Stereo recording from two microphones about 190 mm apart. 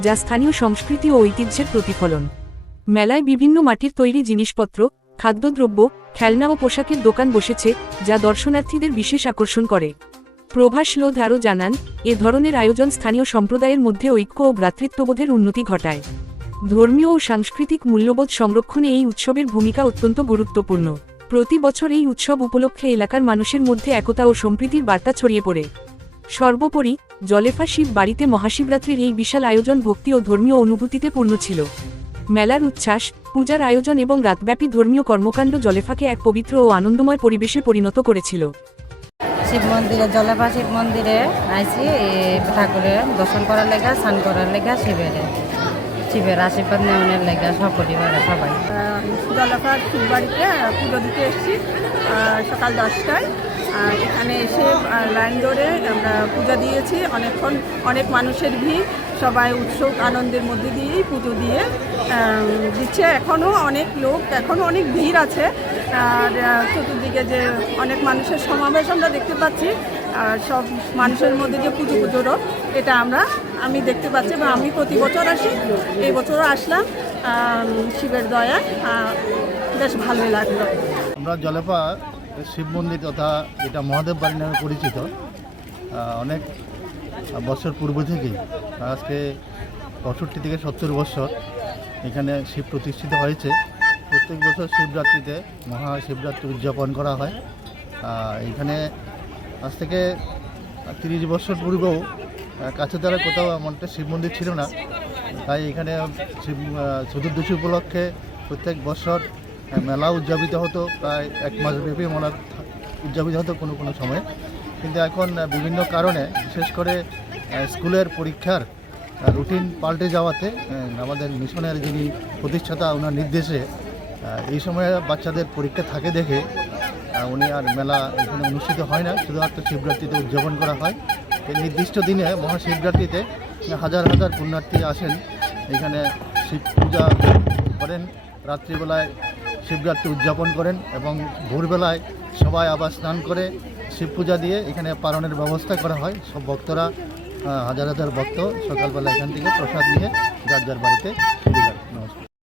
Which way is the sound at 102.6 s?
5° right (ahead or behind).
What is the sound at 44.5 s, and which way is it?
Speech, centre (ahead or behind).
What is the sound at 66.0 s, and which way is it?
Speech, 5° right (ahead or behind).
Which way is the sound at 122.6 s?
5° left (ahead or behind).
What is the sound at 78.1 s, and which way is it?
Speech, centre (ahead or behind).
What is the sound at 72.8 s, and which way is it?
Speech, 5° right (ahead or behind).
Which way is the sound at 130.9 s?
55° right (ahead or behind).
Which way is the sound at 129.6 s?
55° right (ahead or behind).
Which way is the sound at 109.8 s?
Centre (ahead or behind).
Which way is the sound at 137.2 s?
50° right (ahead or behind).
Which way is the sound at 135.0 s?
55° right (ahead or behind).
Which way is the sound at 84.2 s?
55° right (ahead or behind).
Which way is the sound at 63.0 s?
5° right (ahead or behind).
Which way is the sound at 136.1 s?
55° right (ahead or behind).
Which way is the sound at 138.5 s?
5° right (ahead or behind).